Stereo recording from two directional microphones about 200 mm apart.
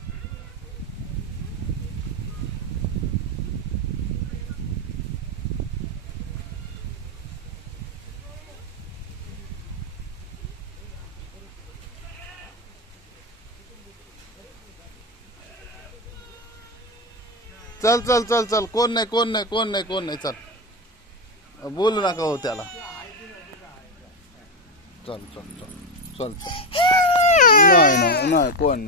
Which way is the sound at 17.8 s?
15° left (ahead or behind).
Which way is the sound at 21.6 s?
20° left (ahead or behind).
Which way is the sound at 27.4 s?
45° left (ahead or behind).